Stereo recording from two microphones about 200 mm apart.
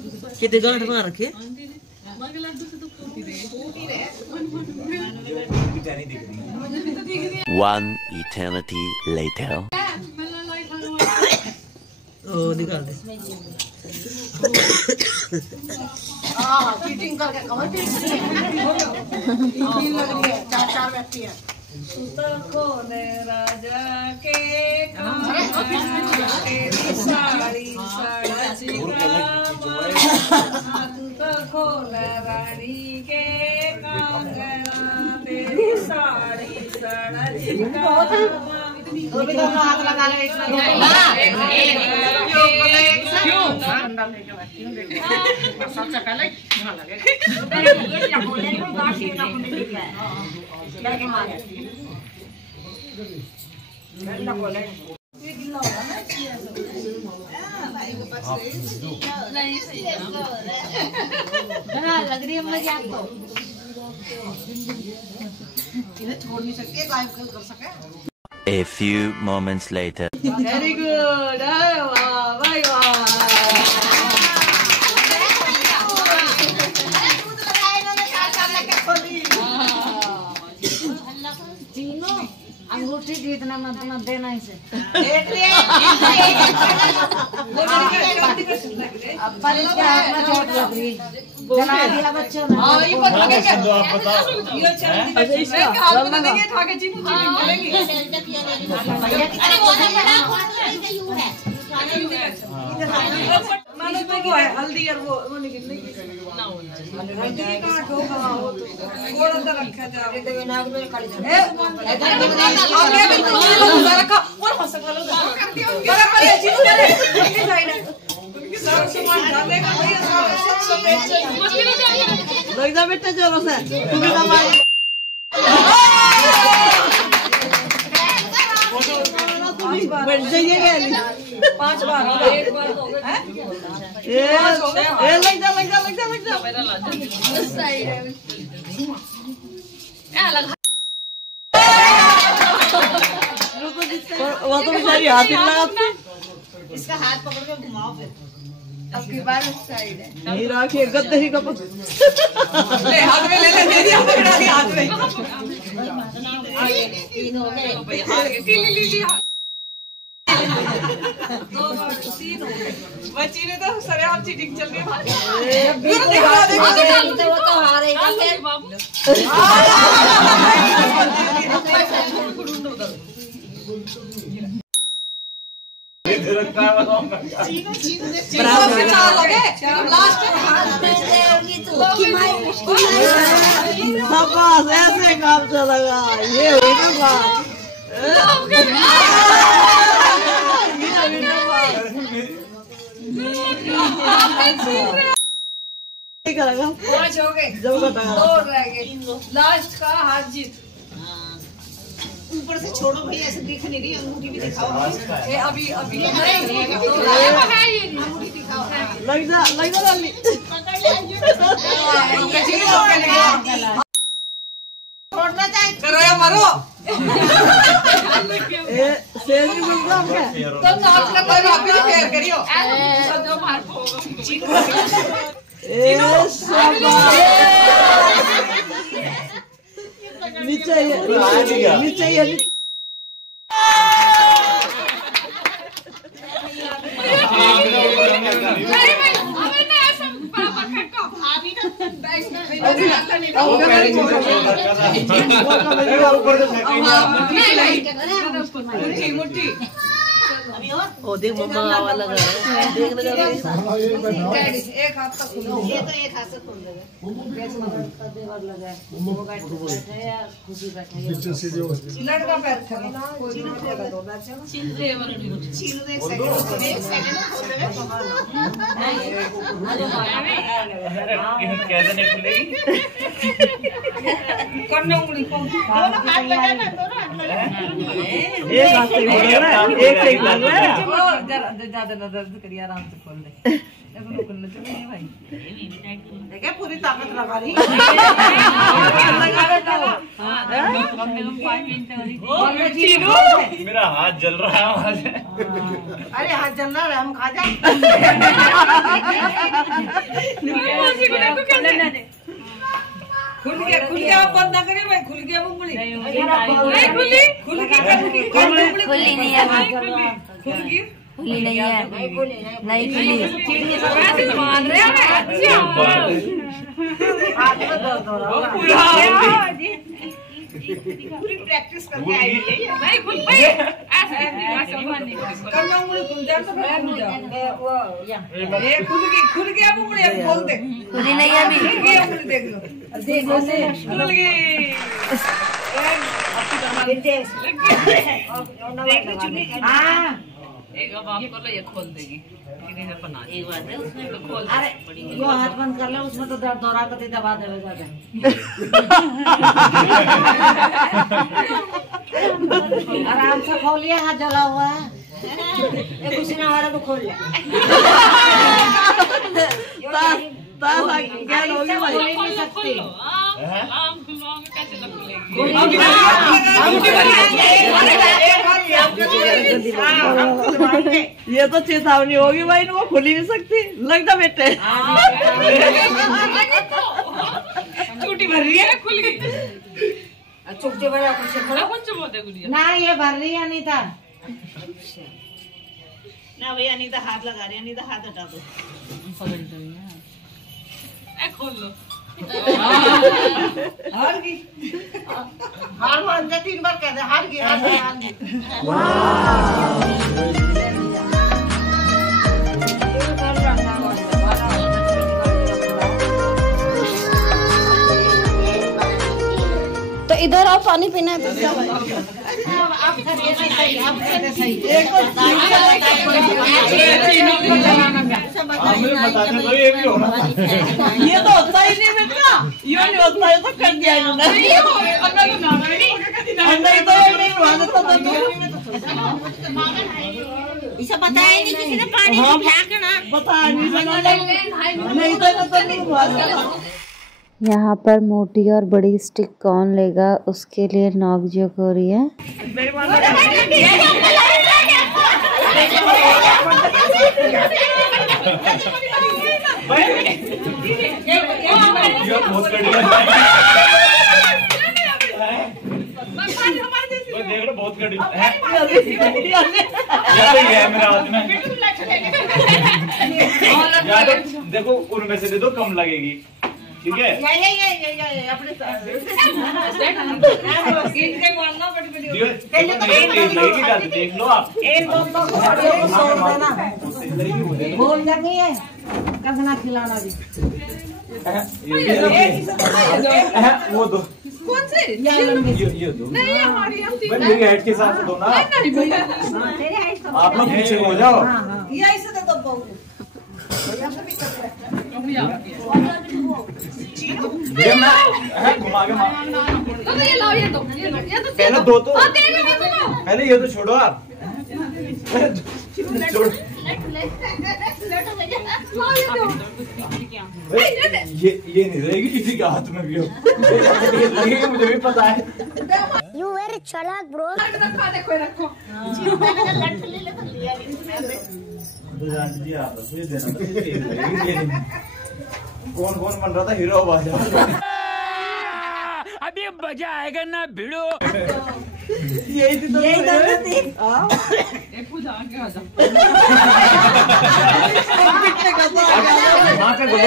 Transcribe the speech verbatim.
कितने गांठ मार रखे One eternity later. Oh, निकाल दे। हाँ, चीटिंग करके कवर चीटिंग लग रही है, चार चार व्यक्ति हैं। सुतर खोने राजा के तेरी साड़ी साड़ा चित्रा सुतर खोने रानी के कांगना तेरी साड़ी साड़ा चित्रा वो भी दोनों हाथ लगा ले इसमें क्यों ठंडा लेके बैठी हूँ देखो सब चक्कर लग यहाँ लगे ये क्या बोले तो बात ये ना बोलने की है लड़के मारे ठंडा बोले ये गिल्ला होगा ना भाई को पास नहीं सही है हाँ लग रही है मजा आपको इन्हें छोड़ नहीं सकती है गायब कर सके A few moments later. Very good. Hey, wow, bye bye. जीनो अंगूठी जीतना मत मत देना इसे। देख ले। अब पर क्या अपना चोट लग रही? जला दिया बच्चों ने। हाँ ये पता क्या? आप बताओ। ये चल क्या आप बता देंगे ठाके जीनू जीनू बोलेंगे। अरे वो तो बड़ा कौन सा यूं है? मानो तो वो है हल्दी और वो वो नहीं नहीं ना होना हल्दी का होगा वो तो थोड़ा सा रखा जाए ये तो नाग में काली जाए ओके बिल्कुल रखा और हंस खा लो करती हूं बराबर है जीनू ने साइड उनके सारा सामान डालेगा भैया सब सफेद से लग जा बेटा चलो से तू भी दबाई बैठ जाइए गैली पांच बार हो गया एक बार हो गया हैं ये ए लग जा लग जा लग जा लग जा मेरा ला सही है क्या लगा रुको जिससे वो तो बेचारी हाथ ही लगा इसका हाथ पकड़ के घुमाओ फिर अब की बार साइड है नहीं रखिए गद्दे ही कप ले हाथ में ले ले दे दिया पकड़ा दिया हाथ में तीन हो गए हार गए ली ली ली दो बार तीन हो गए बच्ची ने तो सरे आप चीटिंग चल रही है देखो देखो देखो वो तो हारेगा फिर बाबू चीनू चीनू चीनू से चार हो गए लास्ट में हाथ में देगी तू शाबाश ऐसे काम चलेगा ये हुई ना बात पांच हो गए दो रह गए लास्ट का हाथ जीत ऊपर से छोड़ो भैया ऐसे दिख नहीं रही अंगूठी भी दिखाओ ये अभी अभी नहीं है ये अंगूठी दिखाओ लग जा लग जा जल्दी पकड़ ले छोड़ना चाहिए करो या मारो ए शेर भी बोल रहा है तो नाच कर पर आप भी शेयर करियो जो मार पोगा चीनू ए शाबाश नीचे नीचे नीचे मुट्ठी ओ देख मम्मा वाला लगा देख लगा एक हाथ तक खुल ये तो एक हाथ से खोल देगा कैसे मतलब देवर लगा वो बैठे या खुशी बैठे लड़का पैर खड़ा कोई नहीं देगा दो बैठ जाओ चीन देवर नहीं चीन एक सेकंड एक सेकंड खोल देगा कैसे नहीं खुलेगी करने उंगली को दोनों हाथ लगा ना दोनों हाथ लगा एक हाथ से खोल रहा है एक से लग रहा है ज्यादा ज्यादा दर्द करिए आराम से खोल दे देखो रुकना चाहिए भाई देखे पूरी ताकत लगा रही मेरा हाथ जल रहा है। अरे हाथ जल रहा है, हम खा जाए। खुल के खुल के आप बंद ना करें भाई, खुल के उंगली नहीं खुली, खुल के खुली नहीं है, खुल की खुली नहीं है, नहीं खुली नहीं खुली ऐसे मान रहे हैं। अच्छा हाथ में दर्द हो रहा है पूरा, पूरी प्रैक्टिस करके आई है। नहीं खुल भाई ऐसे ऐसे मारने कर लो, उंगली खुल जाए तो फिर खुल जाओ। वो ये खुल की खुल के आप उंगली अब खोल दे, खुली नहीं है अभी, ये उंगली देख लो, देखो से खुल गई। हां एक अब आप कर लो, ये खोल देगी पना एक बात है उसमें तो खोल। अरे वो हाथ बंद कर लो, उसमें तो दर्द हो रहा है, दबा देवे ज्यादा। आराम से खोलिए, हाथ जला हुआ है, एक कुछ ना हो रहा तो खोल ले। क्या लोगी भाई नहीं सकती आम खुलवाओ में कैसे लगेगी। ये तो चेतावनी होगी भाई, वो खुल ही नहीं सकती लगता बेटे। टूटी भर रही है, खुल गई। चुप जो बड़ा कुछ बड़ा कुछ बोलते गुड़िया ना, ये भर रही है अनीता ना भैया, अनीता हाथ लगा रही है, अनीता हाथ हटा दो, पकड़ दो ए खोल लो। हार गई, हार मान जा, तीन बार कह दे हार गई, हार गई, हार गई। तो इधर आओ, पानी पीना है तो आप करिए सही, आप कहते सही। एक तो ये भी होना, ये तो होता ही नहीं बेटा, ये नहीं होता है तो कर दिया इन्होंने। अंदर तो ना नहीं, अंदर तो ये नहीं हुआ तो इसे पता ही नहीं, किसी ने पानी फेंकना पता नहीं, नहीं तो नहीं हुआ। यहाँ पर मोटी और बड़ी स्टिक कौन लेगा, उसके लिए नोक-झोंक हो रही है। देख लो बहुत कड़ी है, मेरा हाथ में। देखो उनमें से दे दो, कम लगेगी, ठीक है। ये ये ये ये अपने इनके मानना बड़ी बड़ी पहले तो लगी जाती, देख लो आप। एक दो तो छोड़ देना, बोल जाती है कसना खिलाना भी। वो दो कौन से ये ये दो नहीं, हमारी हम तीन मेरी हाइट के हिसाब से दो ना। नहीं भैया तेरे हाइट से आप लोग पीछे हो जाओ। ये ऐसे दे दो बहुत ये मैं है घुमा के मार। तो ये लो, ये दो, ये लो, ये तो पहले दो तो पहले ये तो छोड़ो आप, छोड़ो ये ये नहीं रहेगी किसी के हाथ में भी हो, ये मुझे भी पता है। यू वेरी चालाक ब्रो। देखो रखो लट ले ले लिया जी आप ये देना। कौन कौन बन रहा था हीरो बाजा, अभी मजा आएगा ना भिड़ो। यही थी तो यही थी। एक पूजा आगे आ जा।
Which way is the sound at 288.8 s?
10° left (ahead or behind).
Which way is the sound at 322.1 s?
10° left (ahead or behind).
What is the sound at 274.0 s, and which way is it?
A woman's voice, 15° left (ahead or behind).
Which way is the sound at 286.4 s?
15° left (ahead or behind).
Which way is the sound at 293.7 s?
15° left (ahead or behind).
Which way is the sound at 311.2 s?
25° left (ahead or behind).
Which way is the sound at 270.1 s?
10° left (ahead or behind).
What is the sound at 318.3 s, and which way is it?
Speech, 10° left (ahead or behind).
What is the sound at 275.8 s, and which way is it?
A woman's voice, 10° left (ahead or behind).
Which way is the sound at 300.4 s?
15° left (ahead or behind).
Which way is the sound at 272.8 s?
10° left (ahead or behind).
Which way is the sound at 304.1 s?
70° left (ahead or behind).